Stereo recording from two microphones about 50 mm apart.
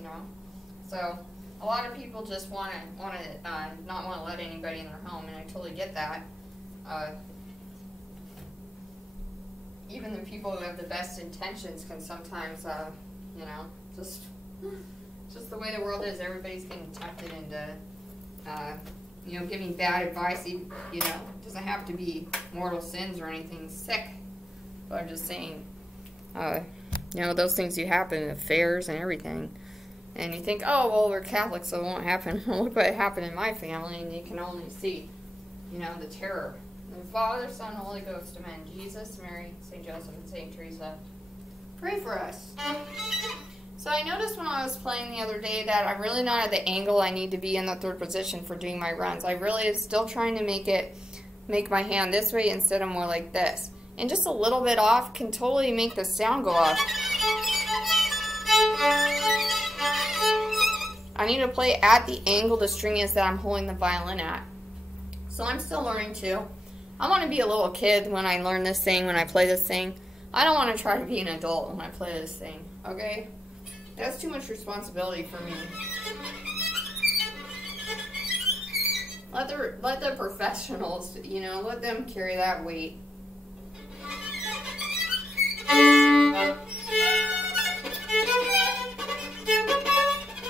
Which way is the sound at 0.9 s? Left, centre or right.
Centre.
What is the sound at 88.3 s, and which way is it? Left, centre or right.
Music, centre.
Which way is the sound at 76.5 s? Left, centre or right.
Centre.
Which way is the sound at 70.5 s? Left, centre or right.
Centre.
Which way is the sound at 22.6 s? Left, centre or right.
Centre.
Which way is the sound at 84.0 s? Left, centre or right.
Centre.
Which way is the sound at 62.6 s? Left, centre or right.
Centre.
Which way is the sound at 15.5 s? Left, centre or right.
Centre.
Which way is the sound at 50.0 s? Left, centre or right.
Centre.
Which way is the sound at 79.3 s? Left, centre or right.
Centre.